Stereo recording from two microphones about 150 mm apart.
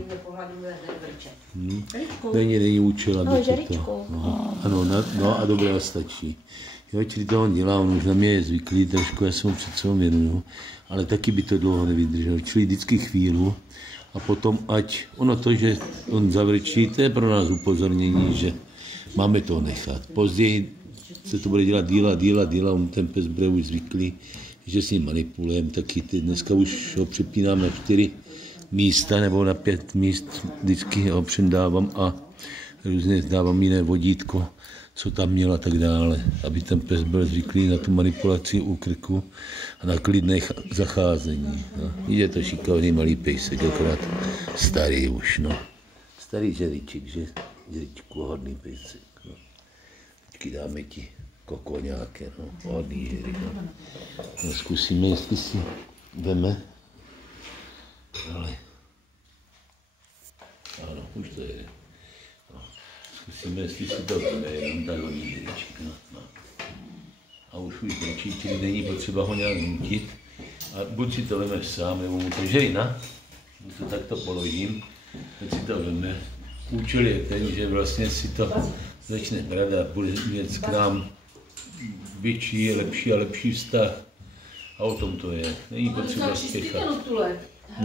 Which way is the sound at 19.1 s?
55° right (ahead or behind).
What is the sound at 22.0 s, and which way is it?
Speech, 60° right (ahead or behind).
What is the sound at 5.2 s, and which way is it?
A man's voice, 25° right (ahead or behind).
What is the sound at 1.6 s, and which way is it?
Speech, 5° left (ahead or behind).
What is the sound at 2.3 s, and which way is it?
A man's voice, 30° right (ahead or behind).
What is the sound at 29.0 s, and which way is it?
Speech, 30° right (ahead or behind).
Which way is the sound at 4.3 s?
5° right (ahead or behind).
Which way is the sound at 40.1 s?
20° right (ahead or behind).